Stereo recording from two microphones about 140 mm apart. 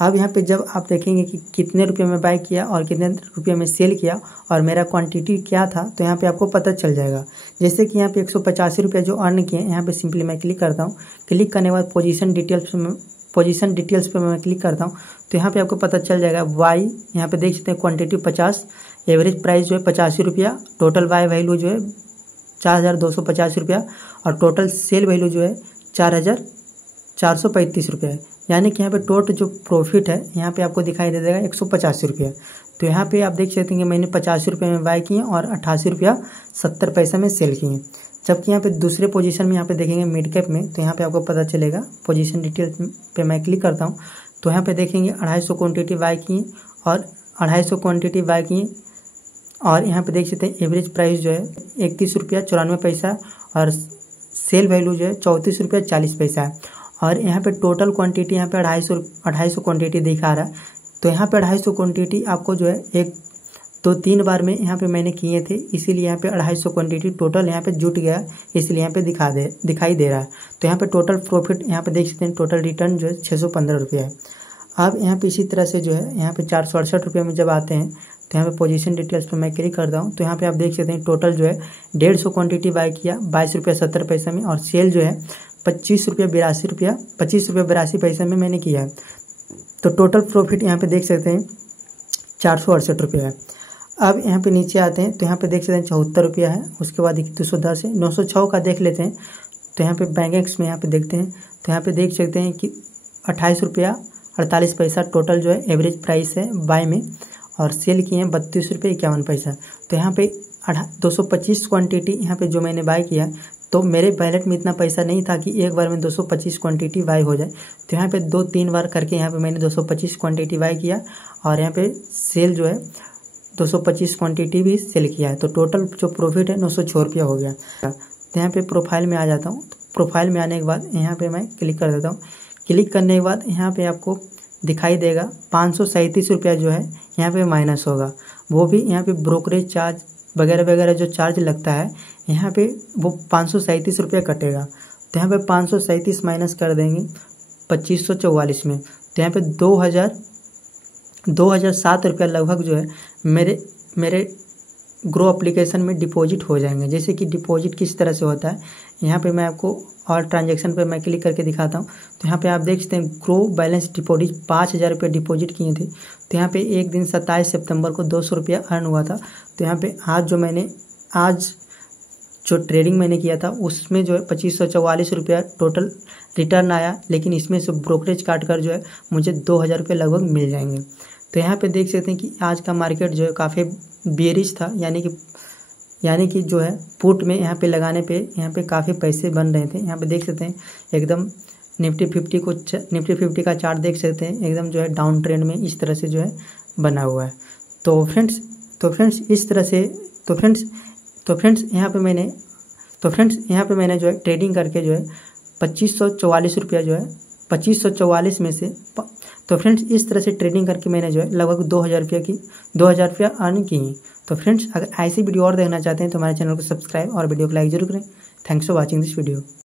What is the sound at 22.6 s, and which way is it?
Speech, 15° right (ahead or behind).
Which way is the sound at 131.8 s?
10° right (ahead or behind).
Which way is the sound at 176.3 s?
5° right (ahead or behind).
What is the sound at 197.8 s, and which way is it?
Speech, 10° right (ahead or behind).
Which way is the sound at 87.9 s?
15° right (ahead or behind).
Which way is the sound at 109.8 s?
15° right (ahead or behind).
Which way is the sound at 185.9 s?
15° right (ahead or behind).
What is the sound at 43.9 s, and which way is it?
Speech, 15° right (ahead or behind).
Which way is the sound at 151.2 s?
5° right (ahead or behind).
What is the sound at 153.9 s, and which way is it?
Speech, 10° right (ahead or behind).